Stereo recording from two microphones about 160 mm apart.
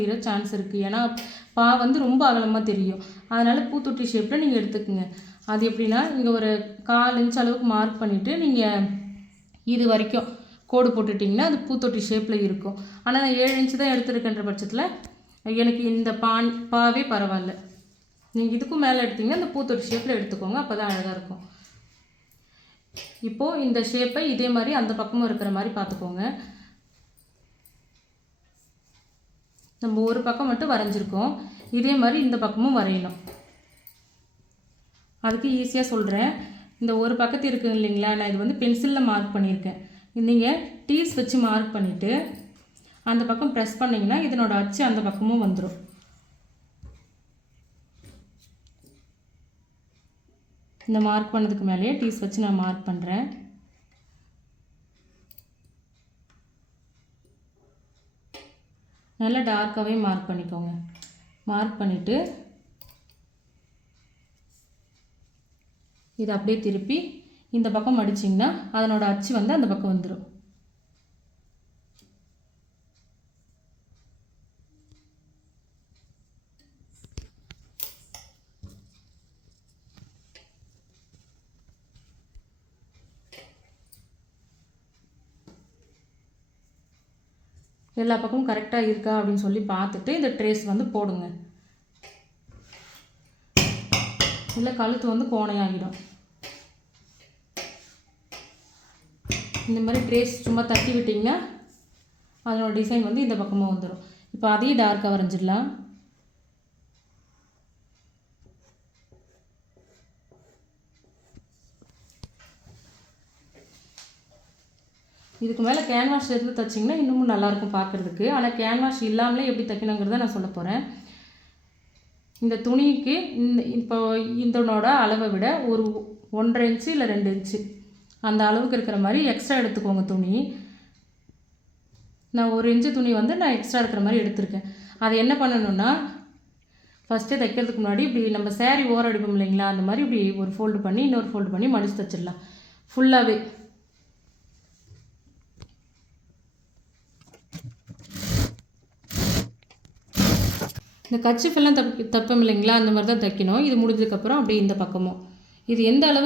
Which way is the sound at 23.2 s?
20° right (ahead or behind).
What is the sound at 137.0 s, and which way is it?
A woman's voice, 20° right (ahead or behind).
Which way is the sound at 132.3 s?
25° right (ahead or behind).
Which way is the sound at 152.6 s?
30° right (ahead or behind).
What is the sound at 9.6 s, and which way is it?
A woman's voice, 40° right (ahead or behind).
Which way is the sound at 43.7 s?
45° right (ahead or behind).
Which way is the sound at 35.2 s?
35° right (ahead or behind).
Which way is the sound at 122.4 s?
10° right (ahead or behind).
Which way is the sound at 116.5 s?
10° right (ahead or behind).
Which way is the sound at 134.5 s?
25° right (ahead or behind).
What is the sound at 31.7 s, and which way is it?
A woman's voice, 20° right (ahead or behind).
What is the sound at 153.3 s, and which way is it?
Speech, 90° right.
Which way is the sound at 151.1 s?
70° right (ahead or behind).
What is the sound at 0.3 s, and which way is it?
A woman's voice, 25° right (ahead or behind).